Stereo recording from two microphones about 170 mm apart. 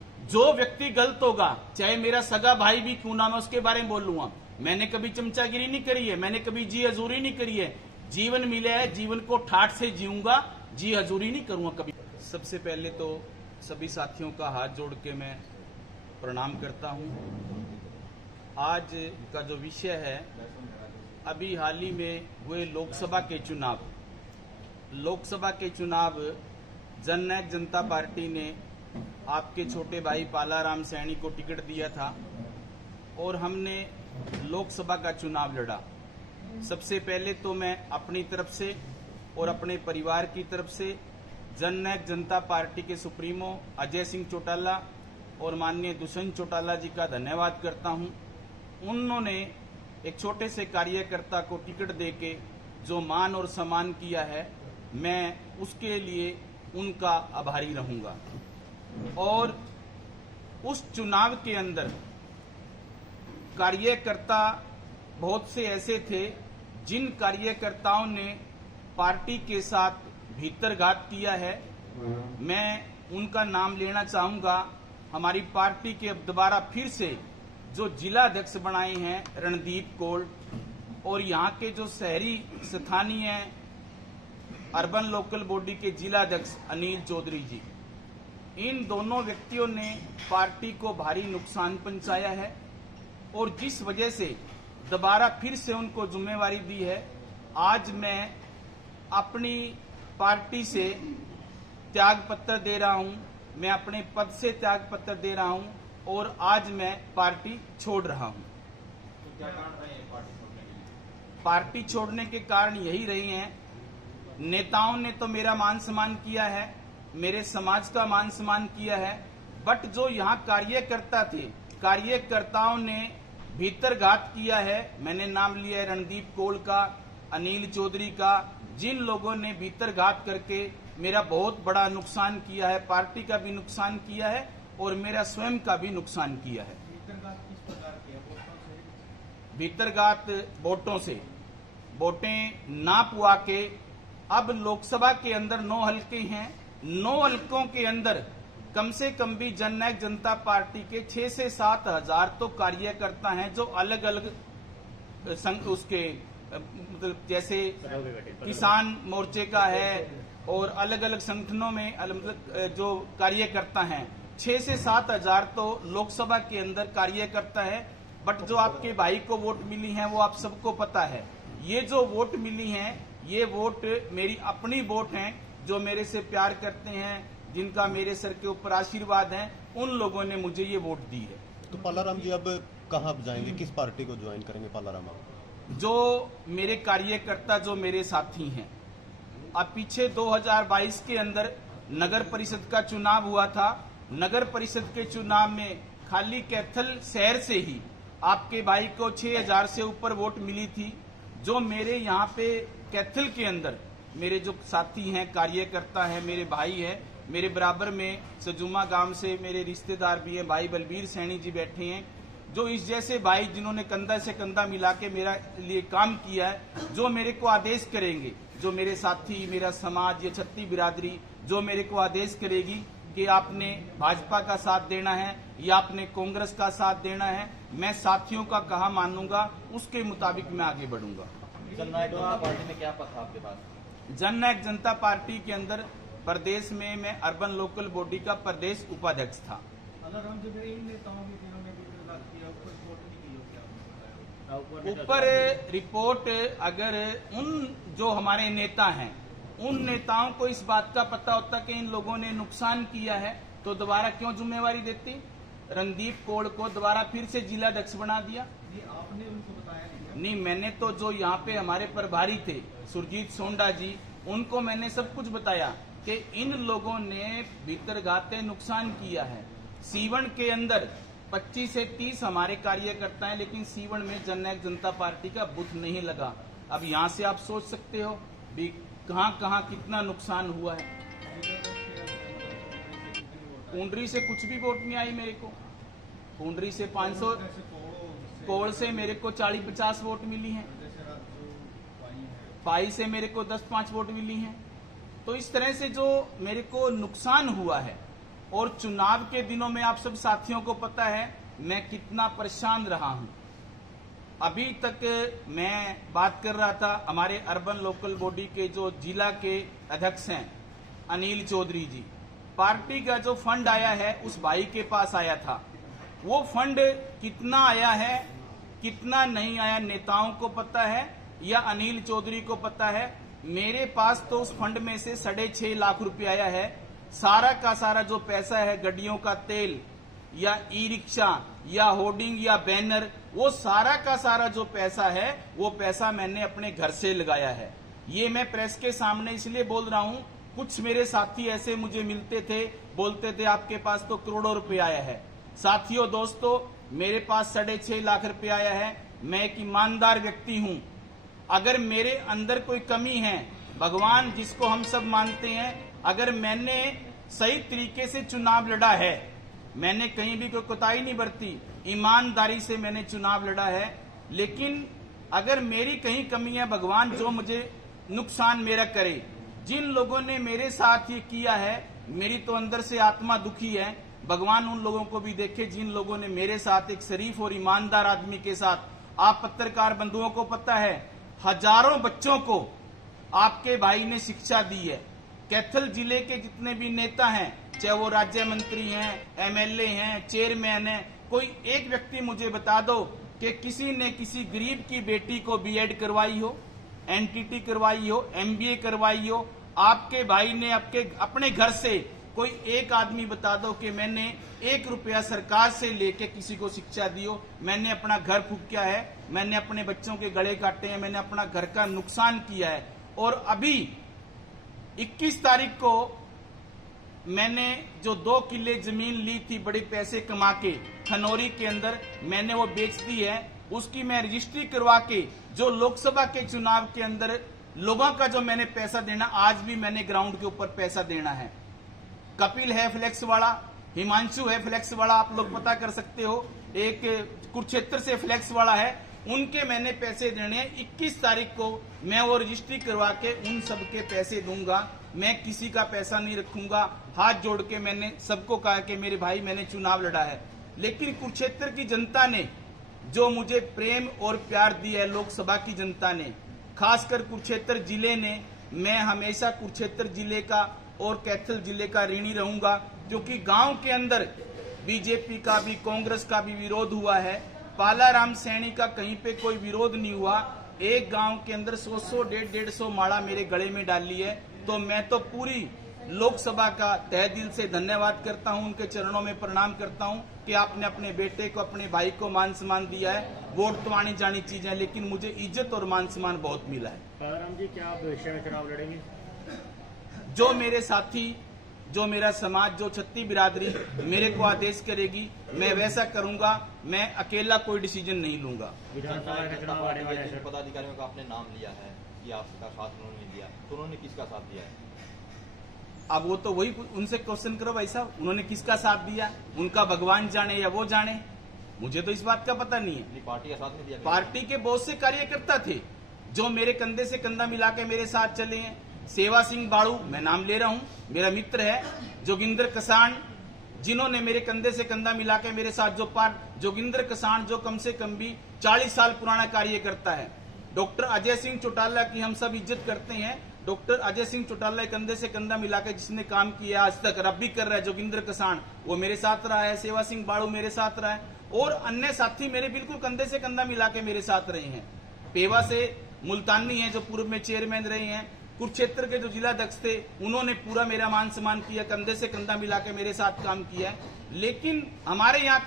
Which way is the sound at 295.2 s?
15° right (ahead or behind).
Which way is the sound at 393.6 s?
15° right (ahead or behind).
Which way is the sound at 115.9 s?
15° right (ahead or behind).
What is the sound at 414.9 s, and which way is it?
A man's voice, 10° right (ahead or behind).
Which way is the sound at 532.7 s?
20° right (ahead or behind).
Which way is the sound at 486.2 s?
15° right (ahead or behind).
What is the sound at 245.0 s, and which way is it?
A man's voice, 15° right (ahead or behind).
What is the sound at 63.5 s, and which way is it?
A man's voice, 15° right (ahead or behind).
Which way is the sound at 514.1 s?
15° right (ahead or behind).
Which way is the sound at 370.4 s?
15° right (ahead or behind).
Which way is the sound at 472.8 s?
20° right (ahead or behind).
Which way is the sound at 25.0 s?
15° right (ahead or behind).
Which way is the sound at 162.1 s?
15° right (ahead or behind).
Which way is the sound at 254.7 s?
15° right (ahead or behind).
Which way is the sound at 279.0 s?
20° right (ahead or behind).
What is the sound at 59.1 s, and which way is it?
A man's voice, 15° right (ahead or behind).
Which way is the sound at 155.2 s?
15° right (ahead or behind).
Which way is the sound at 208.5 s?
10° right (ahead or behind).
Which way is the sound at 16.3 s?
15° right (ahead or behind).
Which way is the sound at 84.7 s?
15° right (ahead or behind).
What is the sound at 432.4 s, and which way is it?
A man's voice, 20° right (ahead or behind).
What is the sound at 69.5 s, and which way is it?
A man's voice, 15° right (ahead or behind).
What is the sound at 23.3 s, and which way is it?
A man's voice, 15° right (ahead or behind).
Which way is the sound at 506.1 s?
15° right (ahead or behind).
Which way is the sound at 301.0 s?
15° right (ahead or behind).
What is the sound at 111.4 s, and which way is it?
Speech, 15° right (ahead or behind).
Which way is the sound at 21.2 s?
15° right (ahead or behind).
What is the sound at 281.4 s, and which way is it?
Music, 5° right (ahead or behind).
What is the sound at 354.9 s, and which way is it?
A man's voice, 15° right (ahead or behind).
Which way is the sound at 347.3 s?
15° right (ahead or behind).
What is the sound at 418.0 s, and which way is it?
A man's voice, 15° right (ahead or behind).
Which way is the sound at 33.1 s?
15° right (ahead or behind).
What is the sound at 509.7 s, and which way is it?
A man's voice, 15° right (ahead or behind).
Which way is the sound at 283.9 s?
15° right (ahead or behind).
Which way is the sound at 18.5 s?
15° right (ahead or behind).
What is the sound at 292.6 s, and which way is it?
A man's voice, 15° right (ahead or behind).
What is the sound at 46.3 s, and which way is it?
A man's voice, 15° right (ahead or behind).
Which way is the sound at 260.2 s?
15° right (ahead or behind).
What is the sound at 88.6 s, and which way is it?
A man's voice, 15° right (ahead or behind).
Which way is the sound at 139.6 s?
15° right (ahead or behind).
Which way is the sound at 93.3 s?
10° right (ahead or behind).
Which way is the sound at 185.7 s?
15° right (ahead or behind).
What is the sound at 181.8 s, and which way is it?
A man's voice, 30° left (ahead or behind).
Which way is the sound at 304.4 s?
15° right (ahead or behind).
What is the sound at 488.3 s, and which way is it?
Speech, 90° left.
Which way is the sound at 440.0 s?
20° right (ahead or behind).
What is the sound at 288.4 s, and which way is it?
A man's voice, 15° right (ahead or behind).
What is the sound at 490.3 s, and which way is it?
A man's voice, 15° right (ahead or behind).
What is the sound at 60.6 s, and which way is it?
A man's voice, 15° right (ahead or behind).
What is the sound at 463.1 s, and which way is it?
A man's voice, 15° right (ahead or behind).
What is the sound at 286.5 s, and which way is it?
A man's voice, 20° right (ahead or behind).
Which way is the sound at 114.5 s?
15° right (ahead or behind).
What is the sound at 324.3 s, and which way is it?
A man's voice, 15° right (ahead or behind).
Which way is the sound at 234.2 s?
15° right (ahead or behind).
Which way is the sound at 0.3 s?
10° right (ahead or behind).